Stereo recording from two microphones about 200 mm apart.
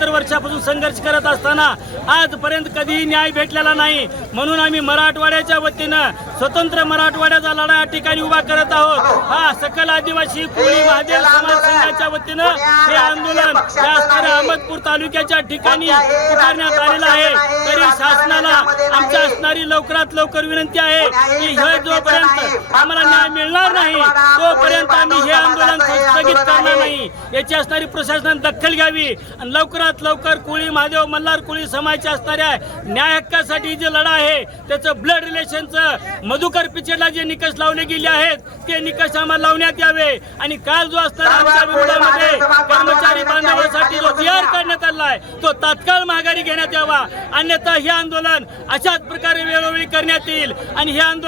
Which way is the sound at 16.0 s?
15° left (ahead or behind).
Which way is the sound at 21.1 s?
15° left (ahead or behind).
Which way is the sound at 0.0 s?
Centre (ahead or behind).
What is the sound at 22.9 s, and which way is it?
A man's voice, centre (ahead or behind).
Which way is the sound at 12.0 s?
Centre (ahead or behind).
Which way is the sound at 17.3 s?
15° left (ahead or behind).